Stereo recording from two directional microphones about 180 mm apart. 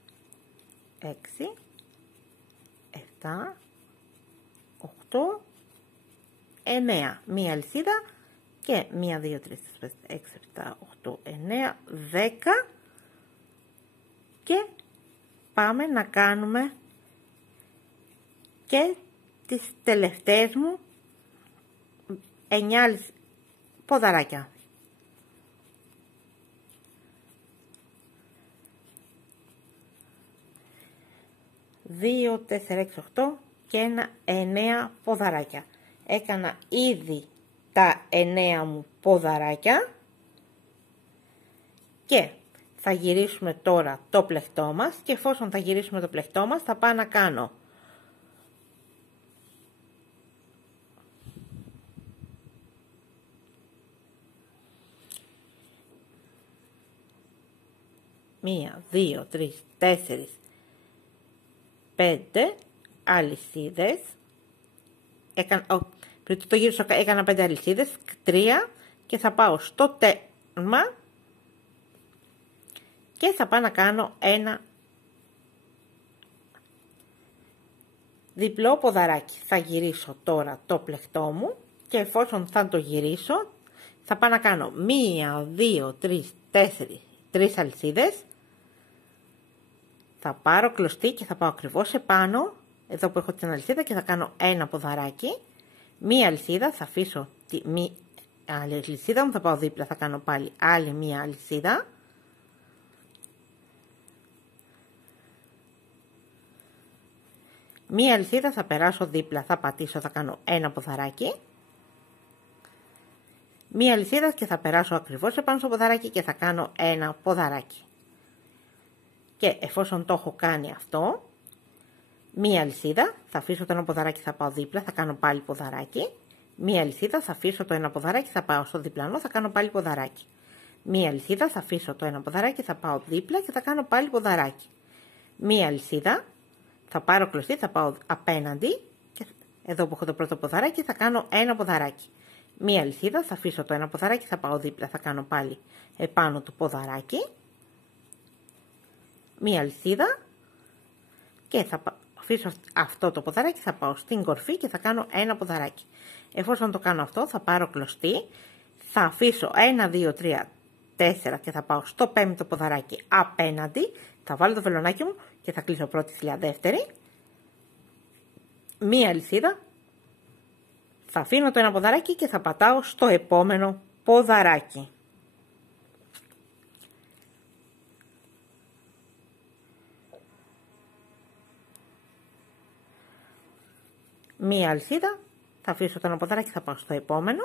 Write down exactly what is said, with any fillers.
έξι, επτά, οκτώ, εννέα. Μία αλυσίδα και μία, δύο, τρεις, τέσσερα, έξι, επτά, οκτώ, εννέα, δέκα και πάμε να κάνουμε και τις τελευταίες μου εννέα ποδαράκια. δύο, τέσσερα, έξι, οκτώ και ένα εννέα ποδαράκια. Έκανα ήδη τα εννέα μου ποδαράκια και θα γυρίσουμε τώρα το πλεκτό μας και εφόσον θα γυρίσουμε το πλεκτό μας θα πάω να κάνω μία, δύο, τρεις, τέσσερις, πέντε αλυσίδες. Έκανα, oh, πριν το γύρισα έκανα πέντε αλυσίδες, τρία και θα πάω στο τέρμα και θα πάω να κάνω ένα διπλό ποδαράκι. Θα γυρίσω τώρα το πλεκτό μου και εφόσον θα το γυρίσω θα πάω να κάνω μία, δύο, τρεις, τέσσερις, τρεις αλυσίδες. Θα πάρω κλωστή και θα πάω ακριβώς επάνω, εδώ που έχω την αλυσίδα και θα κάνω ένα ποδαράκι. Μία αλυσίδα, θα αφήσω τη μία άλλη αλυσίδα μου, θα πάω δίπλα, θα κάνω πάλι άλλη μία αλυσίδα. Μία αλυσίδα, θα περάσω δίπλα, θα πατήσω, θα κάνω ένα ποδαράκι. Μία αλυσίδα και θα περάσω ακριβώς επάνω στο ποδαράκι και θα κάνω ένα ποδαράκι. Και εφόσον το έχω κάνει αυτό, μία αλυσίδα, θα αφήσω το ένα ποδαράκι, θα πάω δίπλα, θα κάνω πάλι ποδαράκι. Μία αλυσίδα, θα αφήσω το ένα ποδαράκι, θα πάω στο διπλανό, θα κάνω πάλι ποδαράκι. Μία αλυσίδα, θα αφήσω το ένα ποδαράκι, θα πάω δίπλα και θα κάνω πάλι ποδαράκι. Μία αλυσίδα, θα πάρω κλωστή, θα πάω απέναντι και εδώ που έχω το πρώτο ποδαράκι θα κάνω ένα ποδαράκι. Μία αλυσίδα, θα αφήσω το ένα ποδαράκι, θα πάω δίπλα, θα κάνω πάλι επάνω του ποδαράκι. Μία αλυσίδα και θα αφήσω αυτό το ποδαράκι, θα πάω στην κορφή και θα κάνω ένα ποδαράκι. Εφόσον το κάνω αυτό θα πάρω κλωστή, θα αφήσω ένα, δύο, τρία, τέσσερα και θα πάω στο πέμπτο ποδαράκι απέναντι, θα βάλω το βελονάκι μου και θα κλείσω πρώτη θηλιά δεύτερη. Μία αλυσίδα, θα αφήνω το ένα ποδαράκι και θα πατάω στο επόμενο ποδαράκι. Μία αλυσίδα, θα αφήσω το ένα ποδαράκι, θα πάω στο επόμενο.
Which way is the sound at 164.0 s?
15° left (ahead or behind).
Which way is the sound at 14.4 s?
10° left (ahead or behind).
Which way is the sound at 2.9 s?
15° left (ahead or behind).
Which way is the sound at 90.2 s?
20° left (ahead or behind).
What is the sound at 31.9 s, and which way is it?
A woman's voice, 20° left (ahead or behind).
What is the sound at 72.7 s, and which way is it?
Speech, 20° left (ahead or behind).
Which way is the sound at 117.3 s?
20° left (ahead or behind).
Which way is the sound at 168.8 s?
15° left (ahead or behind).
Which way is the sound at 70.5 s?
20° left (ahead or behind).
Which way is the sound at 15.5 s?
15° left (ahead or behind).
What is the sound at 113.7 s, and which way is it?
A woman's voice, 20° left (ahead or behind).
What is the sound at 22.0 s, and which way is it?
A woman's voice, 10° left (ahead or behind).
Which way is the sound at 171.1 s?
15° left (ahead or behind).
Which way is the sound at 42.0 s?
15° left (ahead or behind).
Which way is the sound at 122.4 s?
20° left (ahead or behind).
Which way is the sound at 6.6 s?
15° left (ahead or behind).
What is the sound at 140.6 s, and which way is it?
A woman's voice, 15° left (ahead or behind).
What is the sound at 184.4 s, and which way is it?
A woman's voice, 15° left (ahead or behind).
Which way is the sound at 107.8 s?
20° left (ahead or behind).